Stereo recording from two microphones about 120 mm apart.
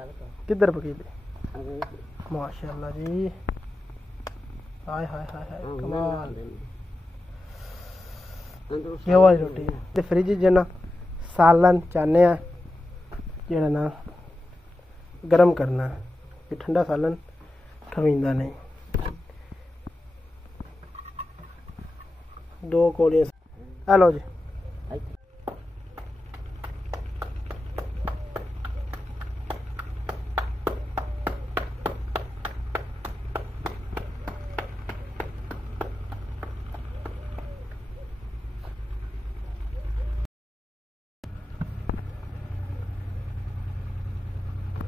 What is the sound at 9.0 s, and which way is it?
A man's voice, 5° left (ahead or behind).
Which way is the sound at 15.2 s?
Centre (ahead or behind).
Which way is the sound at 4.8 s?
Centre (ahead or behind).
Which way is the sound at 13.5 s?
5° right (ahead or behind).